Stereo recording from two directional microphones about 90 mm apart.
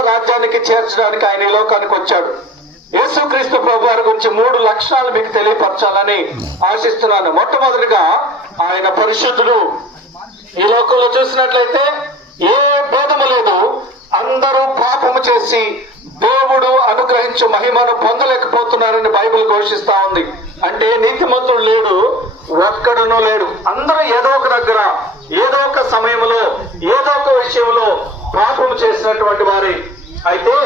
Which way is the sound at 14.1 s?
55° right (ahead or behind).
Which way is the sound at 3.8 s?
60° right (ahead or behind).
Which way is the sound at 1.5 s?
65° right (ahead or behind).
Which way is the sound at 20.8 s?
55° right (ahead or behind).